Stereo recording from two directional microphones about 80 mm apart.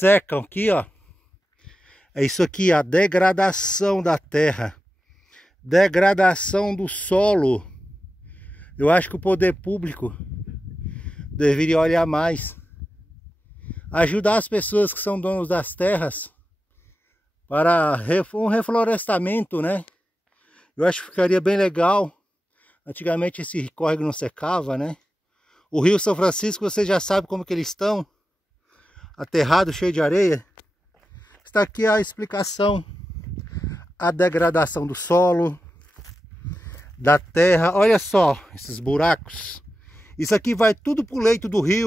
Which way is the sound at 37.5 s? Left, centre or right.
Centre.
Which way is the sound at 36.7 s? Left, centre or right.
Left.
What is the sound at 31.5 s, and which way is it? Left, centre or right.
Speech, left.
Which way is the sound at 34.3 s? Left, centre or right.
Left.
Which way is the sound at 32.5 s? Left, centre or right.
Left.